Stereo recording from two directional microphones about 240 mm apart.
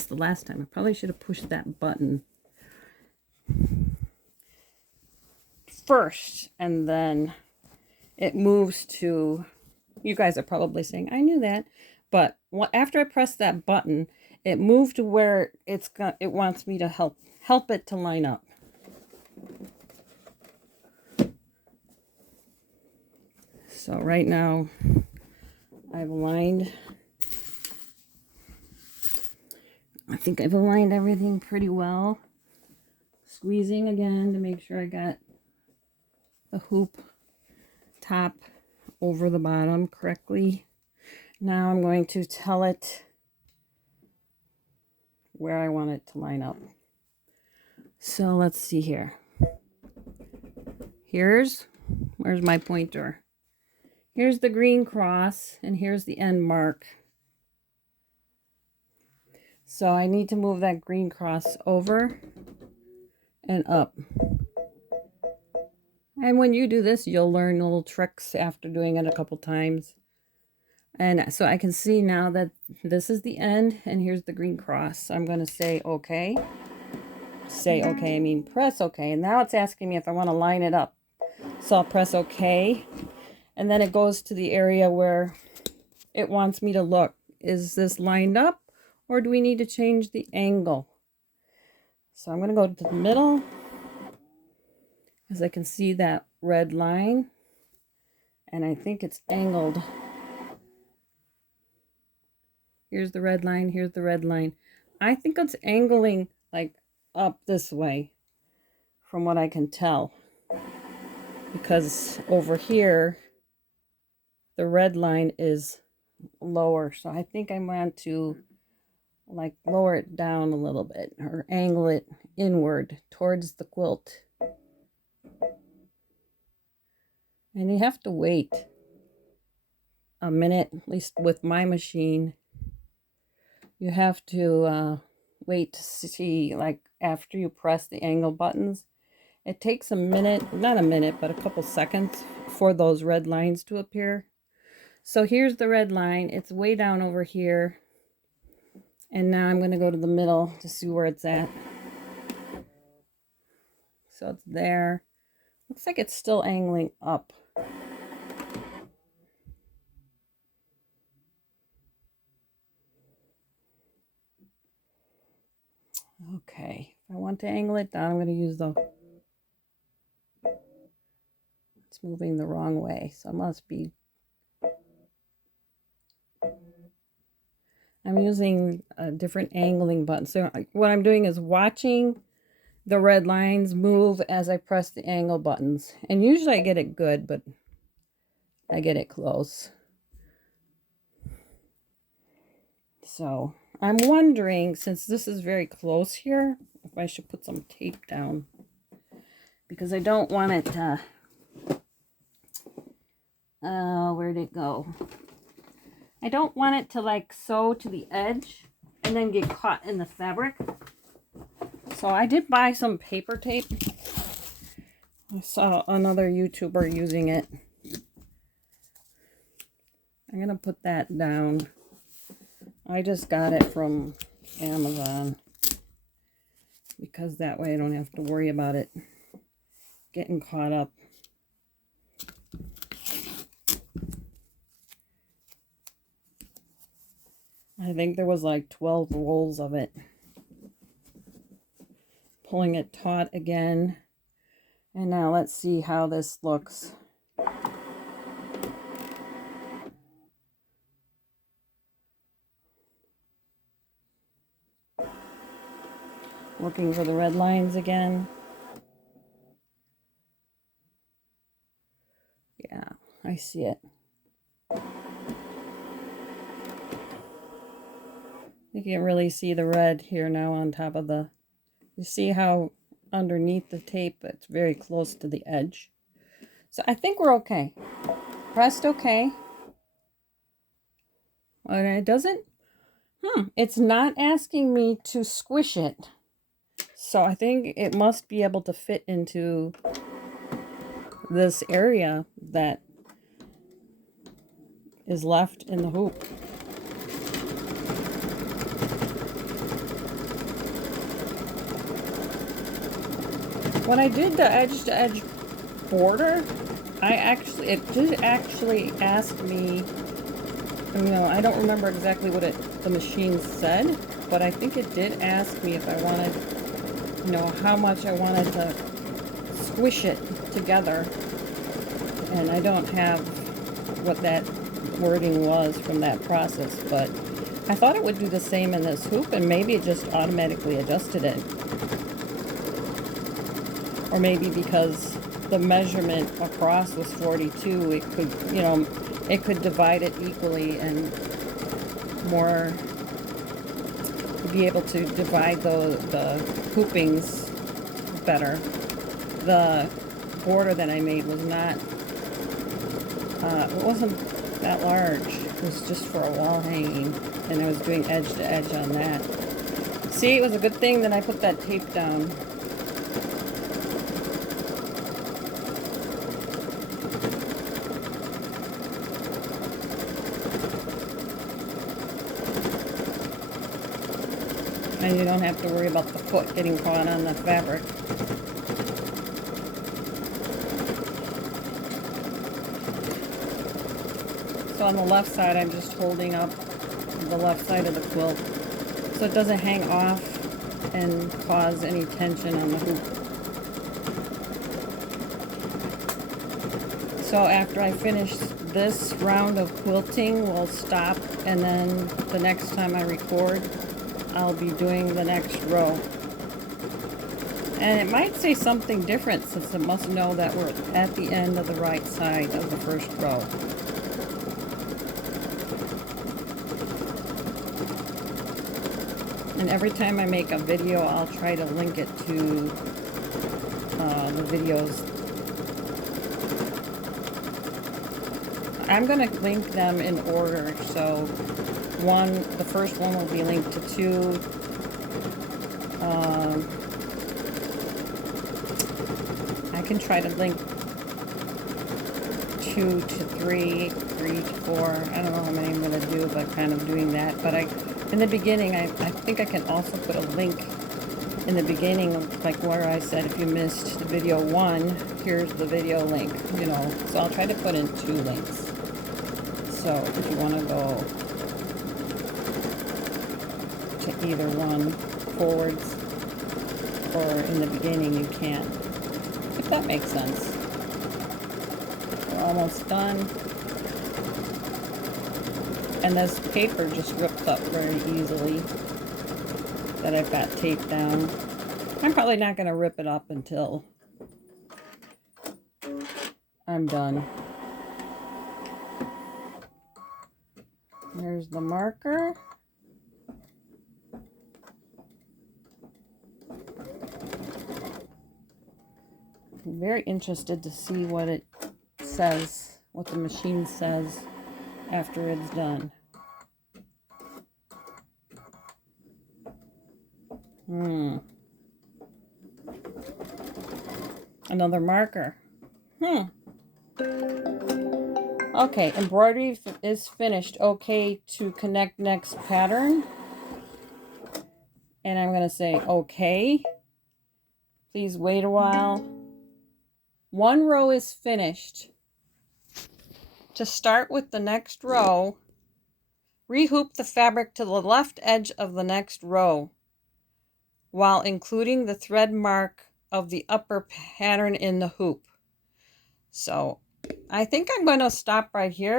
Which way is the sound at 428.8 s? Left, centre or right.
Right.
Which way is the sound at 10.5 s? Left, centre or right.
Right.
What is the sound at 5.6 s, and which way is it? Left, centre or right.
A woman's voice, centre.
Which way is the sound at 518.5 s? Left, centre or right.
Centre.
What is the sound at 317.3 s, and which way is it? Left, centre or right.
Speech, right.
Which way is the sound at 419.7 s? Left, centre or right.
Right.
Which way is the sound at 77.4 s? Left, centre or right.
Right.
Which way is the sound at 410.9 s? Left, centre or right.
Right.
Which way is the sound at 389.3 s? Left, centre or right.
Right.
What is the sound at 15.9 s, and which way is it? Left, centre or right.
Speech, centre.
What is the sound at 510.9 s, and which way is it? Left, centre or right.
Speech, right.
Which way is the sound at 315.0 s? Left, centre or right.
Right.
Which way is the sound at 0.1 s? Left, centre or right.
Right.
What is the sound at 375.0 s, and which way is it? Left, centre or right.
Speech, right.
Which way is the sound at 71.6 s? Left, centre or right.
Right.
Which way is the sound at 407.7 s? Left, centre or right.
Right.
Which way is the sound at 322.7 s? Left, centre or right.
Right.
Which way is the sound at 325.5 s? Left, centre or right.
Right.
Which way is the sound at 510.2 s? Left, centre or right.
Right.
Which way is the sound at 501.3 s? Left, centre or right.
Centre.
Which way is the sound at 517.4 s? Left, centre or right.
Left.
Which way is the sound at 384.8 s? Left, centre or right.
Right.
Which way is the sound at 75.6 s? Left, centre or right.
Centre.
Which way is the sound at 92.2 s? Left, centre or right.
Centre.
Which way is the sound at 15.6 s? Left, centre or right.
Centre.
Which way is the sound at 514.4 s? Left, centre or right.
Right.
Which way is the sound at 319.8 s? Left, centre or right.
Right.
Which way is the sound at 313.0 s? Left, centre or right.
Right.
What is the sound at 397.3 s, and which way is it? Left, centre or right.
Speech, right.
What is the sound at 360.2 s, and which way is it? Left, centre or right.
Speech, right.